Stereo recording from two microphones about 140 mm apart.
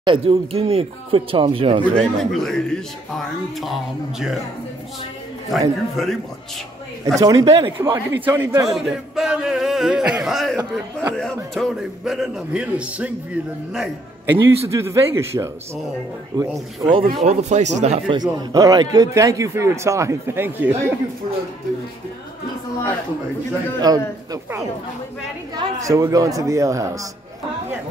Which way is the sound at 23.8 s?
25° right (ahead or behind).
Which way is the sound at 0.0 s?
40° right (ahead or behind).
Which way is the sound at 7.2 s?
25° right (ahead or behind).